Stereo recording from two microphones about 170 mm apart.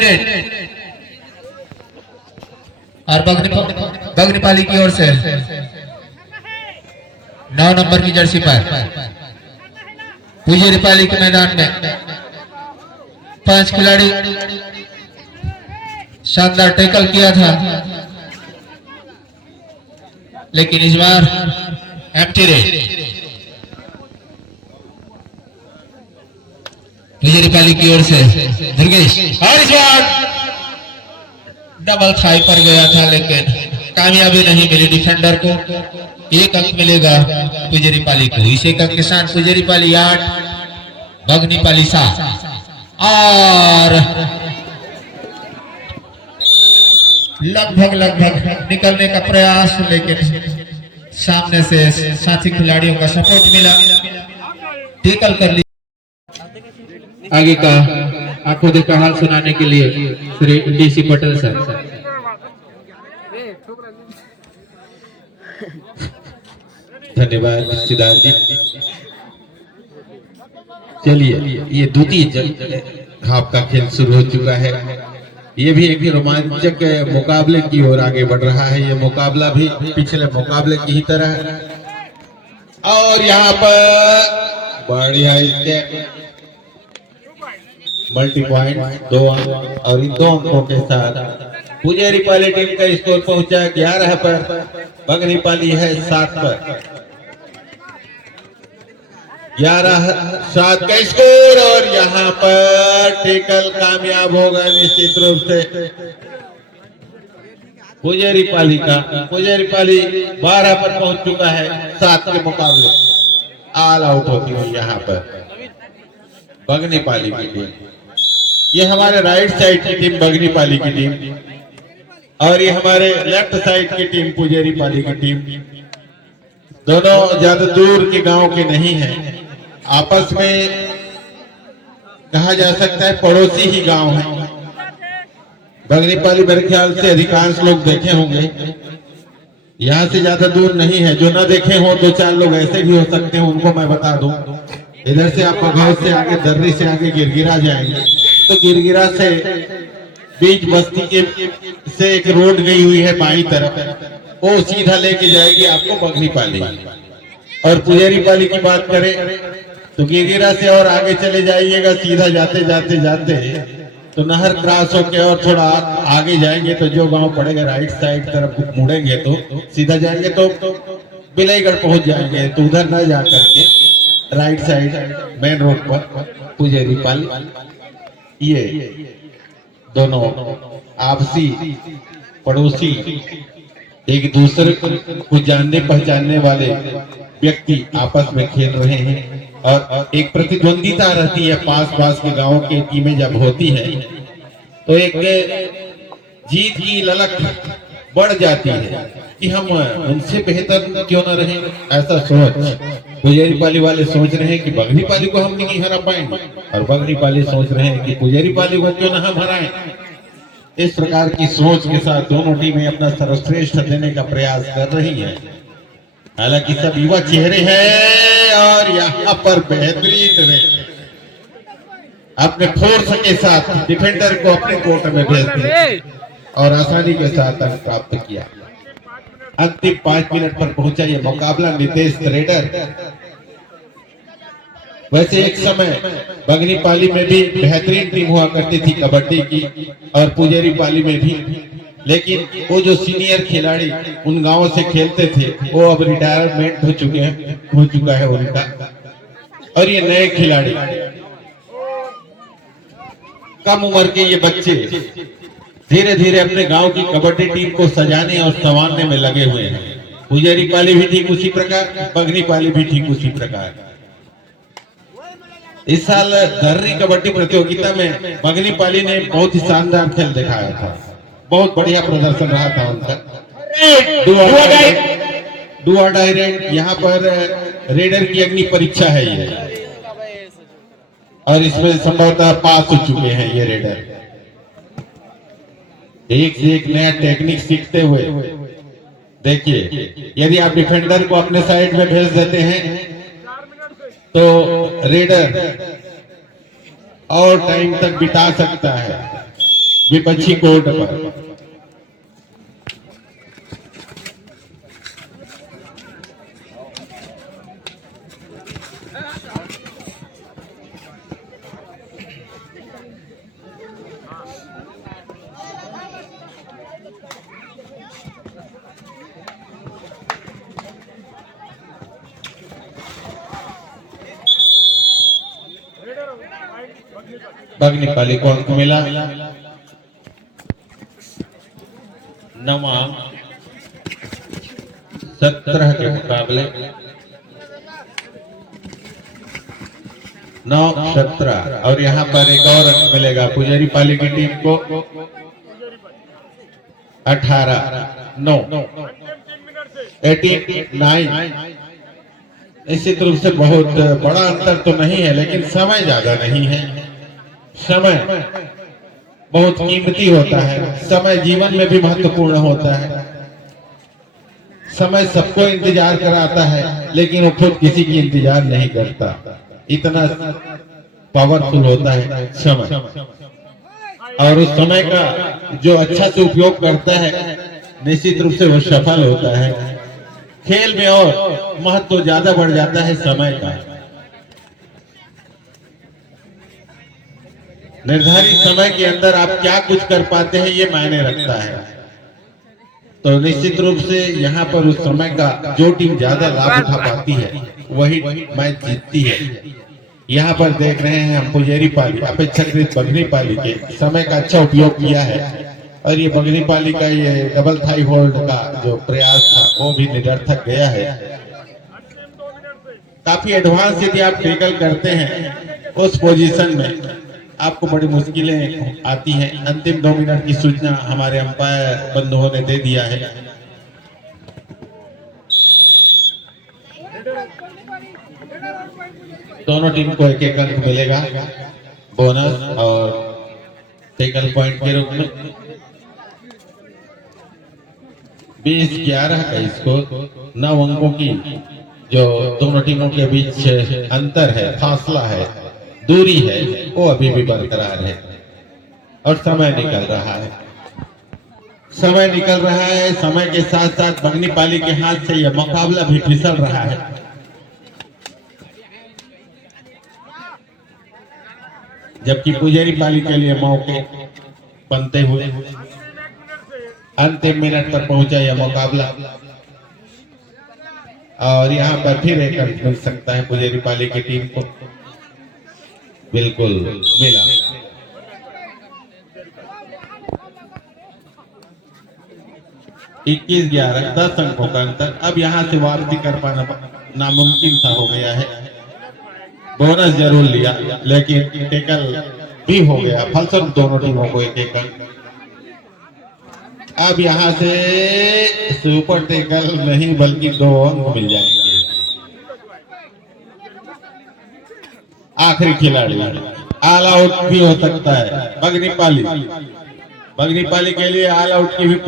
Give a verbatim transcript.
और बगनीपाली की ओर से नौ नंबर की जर्सी पर पुजेरीपाली के मैदान में पांच खिलाड़ी शानदार टैकल किया था, लेकिन इस बार एम्प्टी रेड पुजेरीपाली की ओर से दुर्गेश, और इस बार डबल खाई पर गया था, लेकिन कामयाबी नहीं मिली डिफेंडर को। एक अंक मिलेगा पुजेरीपाली को। इस एक अंक के साथ पुजेरीपाली आठ बगनीपाली सात। और लगभग लगभग निकलने का प्रयास, लेकिन सामने से साथी खिलाड़ियों का सपोर्ट मिला, टैकल कर लिया। आगे का आंखों देखा हाल सुनाने के लिए श्री डीसी पटेल सर। धन्यवाद सिद्धार्थ जी। चलिए, ये द्वितीय हाफ का खेल शुरू हो चुका है। ये भी एक रोमांचक मुकाबले की ओर आगे बढ़ रहा है। ये मुकाबला भी पिछले मुकाबले की ही तरह है। और यहाँ पर बढ़िया मल्टी पॉइंट दो अंक, और इन दो अंकों के साथ पुजेरीपाली टीम का स्कोर पहुंचा ग्यारह पर, बगनीपाली है सात पर। ग्यारह सात का स्कोर, और यहाँ पर टैकल कामयाब होगा निश्चित रूप से पुजेरीपाली का। पुजेरीपाली बारह पर पहुंच चुका है सात के मुकाबले। ऑल आउट होती हुई यहाँ पर बगनीपाली की टीम। ये हमारे राइट साइड की टीम बगनीपाली की टीम, और ये हमारे लेफ्ट साइड की टीम पुजेरीपाली की टीम। दोनों ज्यादा दूर के गांव के नहीं हैं, आपस में कहा जा सकता है पड़ोसी ही गांव है। बगनीपाली मेरे ख्याल से अधिकांश लोग देखे होंगे, यहाँ से ज्यादा दूर नहीं है। जो ना देखे हो, दो चार लोग ऐसे भी हो सकते हैं, उनको मैं बता दूं। इधर से आप बघौल से आगे, दर्री से आगे गिरगिरा जाएंगे तो गिरगिरा से बीच बस्ती के से एक रोड गई हुई है बाईं तरफ, वो सीधा लेके जाएगी आपको बगनीपाली। और पुजेरीपाली की बात करें तो गिरगिरा से और आगे चले जाइएगा, सीधा जाते जाते जाते तो नहर क्रॉस होके और थोड़ा आगे जाएंगे तो जो गांव पड़ेगा राइट साइड तरफ मुड़ेंगे तो सीधा जाएंगे तो बिलईगढ़ पहुंच जाएंगे। तो उधर न जा करके राइट साइड मेन रोड पर पुजेरीपाली। ये दोनों आपसी पड़ोसी, एक दूसरे को जानने पहचानने वाले व्यक्ति आपस में खेल रहे हैं, और एक प्रतिद्वंदिता रहती है। पास पास के गांवों की टीमें जब होती हैं तो एक जीत की ललक बढ़ जाती है कि हम उनसे बेहतर क्यों न रहे। ऐसा सोच पुजेरीपाली वाले सोच रहे हैं कि बगनीपाली को हम नहीं हरा पाएंगे, और बगनीपाली सोच रहे हैं कि पुजेरीपाली को क्यों न हम हराएं। इस प्रकार की सोच के साथ दोनों टीमें अपना सर्वश्रेष्ठ देने का प्रयास कर रही हैं। हालांकि सब युवा चेहरे हैं, और यहाँ पर बेहतरीन अपने फोर्स के साथ डिफेंडर को अपने कोर्ट में भेज दिया और आसानी के साथ अंक प्राप्त किया। अंतिम पांच मिनट पर पहुंचा ये मुकाबला नितेश रेडर। वैसे एक समय बगनीपाली में भी बेहतरीन टीम हुआ करती थी कबड्डी की, और पुजेरीपाली में भी, लेकिन वो जो सीनियर खिलाड़ी उन गांवों से खेलते थे वो अब रिटायरमेंट हो चुके हैं हो चुका है उनका, और ये नए खिलाड़ी कम उम्र के ये बच्चे धीरे धीरे अपने गांव की कबड्डी टीम को सजाने और संवारने में लगे हुए हैं। पुजेरीपाली भी ठीक उसी प्रकार, बगनीपाली भी ठीक उसी प्रकार। इस साल धर्री कबड्डी प्रतियोगिता में बगली पाली ने बहुत ही शानदार खेल दिखाया था, बहुत बढ़िया प्रदर्शन रहा था उनका। डू और डायरेक्ट यहाँ पर रेडर की अग्नि परीक्षा है ये, और इसमें संभवतः पास हो चुके हैं ये रेडर। एक से एक नया टेक्निक सीखते हुए देखिए, यदि आप डिफेंडर को अपने साइड में भेज देते हैं तो रेडर और टाइम तक बिता सकता है विपक्षी कोर्ट पर। बगनी पाली को अंक मिला नवा सत्रह के मुकाबले नौ सत्रह। और यहाँ पर एक और अंक मिलेगा पुजारी पाली की टीम को, अठारह नौ एटीन नाइन। निश्चित रूप से बहुत बड़ा अंतर तो नहीं है, लेकिन समय ज्यादा नहीं है। समय बहुत कीमती होता है, समय जीवन में भी महत्वपूर्ण होता है। समय सबको इंतजार कराता है, लेकिन वो खुद किसी की इंतजार नहीं करता। इतना पावरफुल होता है समय, और उस समय का जो अच्छा से उपयोग करता है निश्चित रूप से वो सफल होता है। खेल में और महत्व ज्यादा बढ़ जाता है समय का। निर्धारित समय के अंदर आप क्या कुछ कर पाते हैं ये मायने रखता है। तो निश्चित रूप से यहाँ पर उस समय का जो टीम ज्यादा लाभ उठा पाती है वही मैच जीतती है। यहाँ पर देख रहे हैं हम पुजारी पाली अपेक्षाकृत बगनी पाली के समय का अच्छा उपयोग किया है, और ये बगनी पाली का ये डबल थाई होल्ड का जो प्रयास था वो भी निरर्थक गया है। काफी एडवांस यदि आप टैकल करते हैं उस पोजीशन में आपको बड़ी मुश्किलें आती हैं। अंतिम दो मिनट की सूचना हमारे अंपायर बंधुओं ने दे दिया है। दोनों टीम को एक एक अंक मिलेगा बोनस और टैकल पॉइंट के रूप में। बीस ग्यारह का स्कोर, नौ अंकों की जो दोनों टीमों के बीच अंतर है, फासला है, दूरी है, वो अभी भी बरकरार है। और समय निकल रहा है, समय निकल रहा है। समय के साथ साथ बगनी पाली के हाथ से यह मुकाबला भी फिसल रहा है। जबकि पुजारी पाली के लिए मौके बनते हुए अंतिम मिनट तक पहुंचा यह मुकाबला, और यहाँ पर फिर एक अंक मिल सकता है पुजारी पाली की टीम को। बिल्कुल मिला। इक्कीस ग्यारह दस अंकों का अंतर। अब यहाँ से वापसी कर पाना नामुमकिन सा हो गया है। बोनस जरूर लिया, लेकिन टैकल भी हो गया। फलस्वरूप दोनों टीमों को एक एक अंक। अब यहाँ से सुपर टैकल नहीं बल्कि दो अंक मिल जाएंगे। आखिरी खिलाड़ी ऑल आउट भी हो सकता है बगनी पाली। बगनी पाली के लिए ऑल आउट की भी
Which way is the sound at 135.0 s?
80° left.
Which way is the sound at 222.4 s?
55° right (ahead or behind).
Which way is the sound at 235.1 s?
50° right (ahead or behind).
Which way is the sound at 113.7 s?
55° right (ahead or behind).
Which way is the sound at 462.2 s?
50° right (ahead or behind).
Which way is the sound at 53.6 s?
50° left (ahead or behind).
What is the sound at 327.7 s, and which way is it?
A man's voice, 45° right (ahead or behind).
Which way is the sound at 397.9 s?
60° right (ahead or behind).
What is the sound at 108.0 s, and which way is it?
A man's voice, 50° right (ahead or behind).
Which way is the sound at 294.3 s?
50° right (ahead or behind).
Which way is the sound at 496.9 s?
50° right (ahead or behind).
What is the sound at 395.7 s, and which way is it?
A man's voice, 55° right (ahead or behind).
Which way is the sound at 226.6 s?
60° right (ahead or behind).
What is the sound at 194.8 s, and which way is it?
A man's voice, 55° right (ahead or behind).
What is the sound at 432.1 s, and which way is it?
A man's voice, 40° right (ahead or behind).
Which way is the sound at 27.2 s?
55° left (ahead or behind).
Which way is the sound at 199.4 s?
55° right (ahead or behind).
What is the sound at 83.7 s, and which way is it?
A man's voice, 55° right (ahead or behind).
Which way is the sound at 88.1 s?
60° right (ahead or behind).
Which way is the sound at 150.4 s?
55° right (ahead or behind).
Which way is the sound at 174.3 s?
50° right (ahead or behind).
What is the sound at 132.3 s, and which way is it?
A man's voice, 50° right (ahead or behind).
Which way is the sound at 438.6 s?
45° right (ahead or behind).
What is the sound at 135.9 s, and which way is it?
A man's voice, 50° right (ahead or behind).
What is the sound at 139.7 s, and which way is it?
A man's voice, 65° right (ahead or behind).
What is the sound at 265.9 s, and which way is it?
A man's voice, 50° right (ahead or behind).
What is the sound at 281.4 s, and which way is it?
A man's voice, 45° right (ahead or behind).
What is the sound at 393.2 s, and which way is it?
A man's voice, 50° right (ahead or behind).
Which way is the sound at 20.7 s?
30° left (ahead or behind).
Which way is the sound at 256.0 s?
50° right (ahead or behind).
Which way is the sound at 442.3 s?
50° right (ahead or behind).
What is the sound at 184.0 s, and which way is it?
A man's voice, 50° right (ahead or behind).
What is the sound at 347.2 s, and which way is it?
A man's voice, 55° right (ahead or behind).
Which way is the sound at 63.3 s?
90° left.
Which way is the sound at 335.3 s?
55° right (ahead or behind).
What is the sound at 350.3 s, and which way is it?
A man's voice, 45° right (ahead or behind).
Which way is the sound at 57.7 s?
40° right (ahead or behind).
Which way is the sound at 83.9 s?
35° right (ahead or behind).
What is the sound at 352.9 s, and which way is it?
A man's voice, 55° right (ahead or behind).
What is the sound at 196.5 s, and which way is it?
A man's voice, 40° left (ahead or behind).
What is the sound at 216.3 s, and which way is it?
A man's voice, 50° right (ahead or behind).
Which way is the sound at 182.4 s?
45° right (ahead or behind).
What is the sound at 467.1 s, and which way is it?
A man's voice, 45° right (ahead or behind).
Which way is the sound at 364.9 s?
50° right (ahead or behind).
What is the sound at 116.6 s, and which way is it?
A man's voice, 50° right (ahead or behind).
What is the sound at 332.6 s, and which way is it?
A man's voice, 55° right (ahead or behind).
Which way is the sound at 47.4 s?
45° left (ahead or behind).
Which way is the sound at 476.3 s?
50° right (ahead or behind).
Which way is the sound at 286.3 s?
45° right (ahead or behind).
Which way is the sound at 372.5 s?
50° right (ahead or behind).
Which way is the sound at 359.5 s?
50° right (ahead or behind).